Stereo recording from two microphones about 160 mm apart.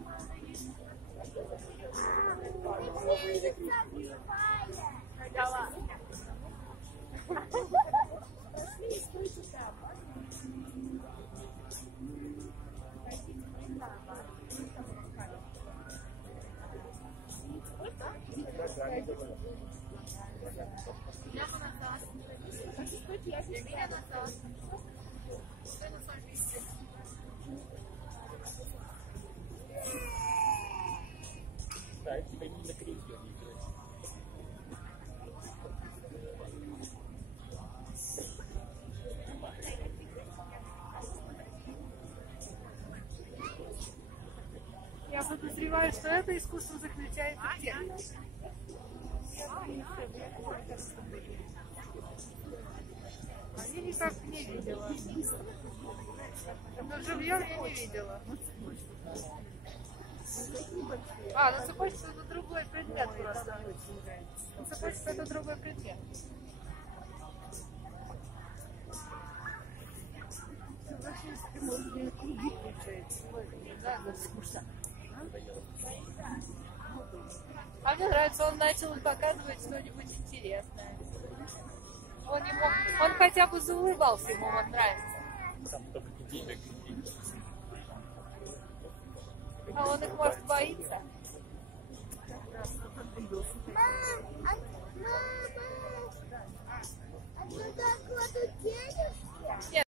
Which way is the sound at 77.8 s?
30° right (ahead or behind).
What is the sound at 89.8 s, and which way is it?
Speech, 35° right (ahead or behind).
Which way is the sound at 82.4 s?
60° left (ahead or behind).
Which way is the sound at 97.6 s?
70° left (ahead or behind).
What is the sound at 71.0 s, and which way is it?
Speech, 15° left (ahead or behind).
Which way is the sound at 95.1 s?
60° left (ahead or behind).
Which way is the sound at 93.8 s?
65° left (ahead or behind).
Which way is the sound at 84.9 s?
55° left (ahead or behind).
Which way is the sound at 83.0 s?
35° right (ahead or behind).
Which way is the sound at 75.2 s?
10° left (ahead or behind).